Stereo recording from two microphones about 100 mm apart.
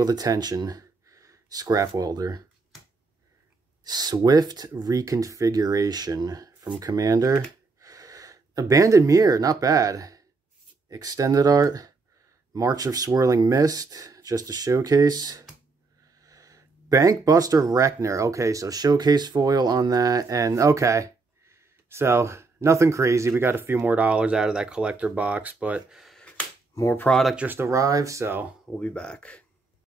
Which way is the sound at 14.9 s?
40° right (ahead or behind).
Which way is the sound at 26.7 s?
25° left (ahead or behind).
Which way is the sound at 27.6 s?
35° right (ahead or behind).